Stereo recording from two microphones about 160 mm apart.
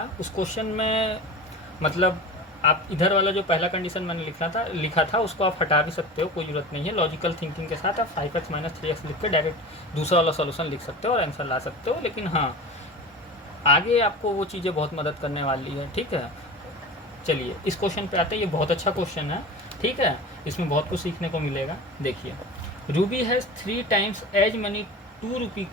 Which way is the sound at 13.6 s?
40° left (ahead or behind).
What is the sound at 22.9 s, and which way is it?
Speech, 50° left (ahead or behind).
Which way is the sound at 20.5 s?
50° left (ahead or behind).